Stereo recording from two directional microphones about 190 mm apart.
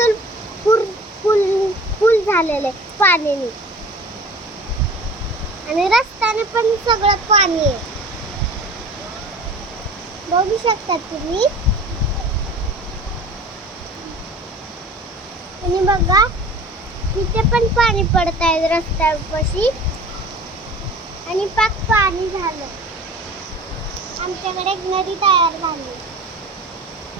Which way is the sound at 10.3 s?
25° right (ahead or behind).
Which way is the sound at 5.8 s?
Centre (ahead or behind).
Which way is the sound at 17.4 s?
Centre (ahead or behind).